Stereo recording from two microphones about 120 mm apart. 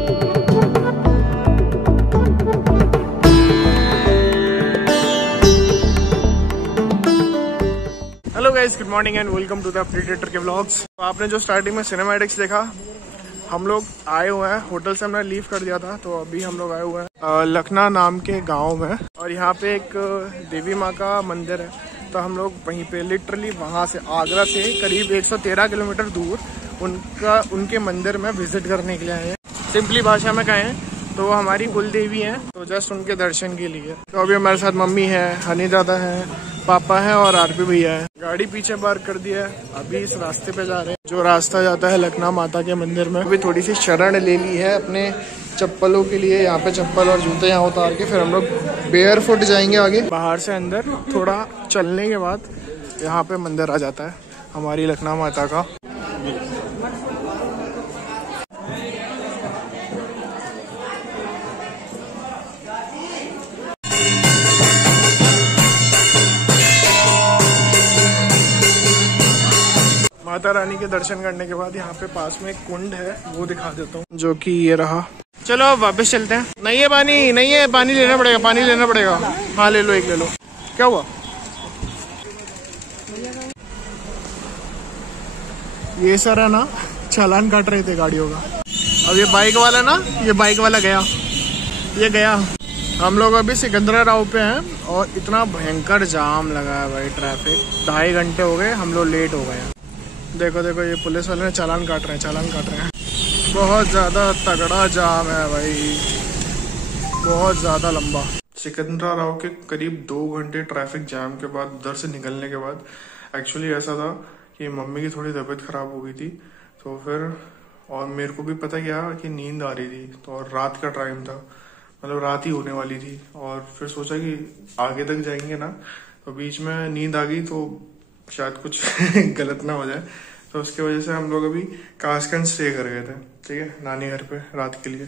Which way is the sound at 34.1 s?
Centre (ahead or behind).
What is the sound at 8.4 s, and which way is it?
A man's voice, 15° left (ahead or behind).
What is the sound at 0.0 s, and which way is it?
Music, centre (ahead or behind).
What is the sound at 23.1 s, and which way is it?
A man's voice, 10° left (ahead or behind).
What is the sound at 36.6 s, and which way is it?
Speech, centre (ahead or behind).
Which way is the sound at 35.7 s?
25° left (ahead or behind).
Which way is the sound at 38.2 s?
15° left (ahead or behind).